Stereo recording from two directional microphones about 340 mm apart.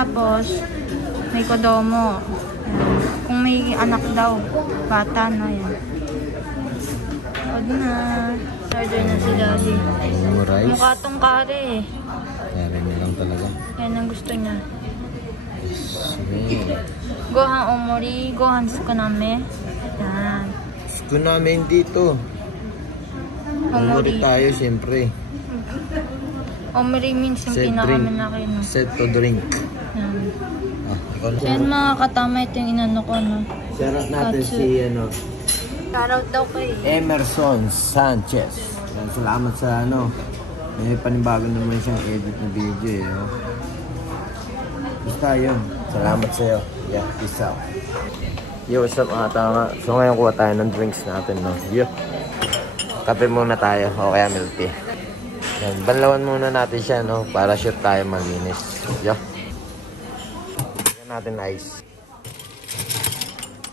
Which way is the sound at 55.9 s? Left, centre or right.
Centre.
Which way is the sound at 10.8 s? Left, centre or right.
Centre.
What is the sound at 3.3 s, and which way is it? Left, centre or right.
A woman's voice, centre.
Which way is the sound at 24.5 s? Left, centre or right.
Left.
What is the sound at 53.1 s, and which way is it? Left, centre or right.
Speech, centre.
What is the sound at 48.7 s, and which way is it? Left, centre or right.
Speech, centre.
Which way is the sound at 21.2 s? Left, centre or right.
Left.